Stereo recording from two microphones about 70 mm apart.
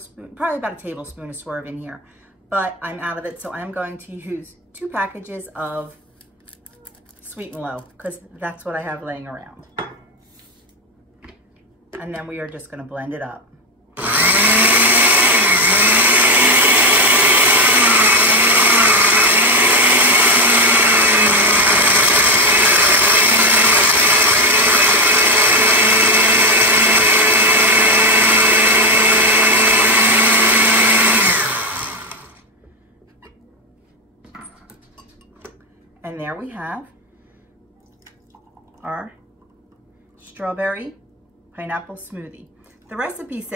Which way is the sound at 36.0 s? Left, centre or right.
Right.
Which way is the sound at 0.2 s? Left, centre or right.
Right.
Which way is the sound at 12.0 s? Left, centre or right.
Right.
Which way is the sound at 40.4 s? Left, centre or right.
Right.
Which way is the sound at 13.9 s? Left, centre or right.
Right.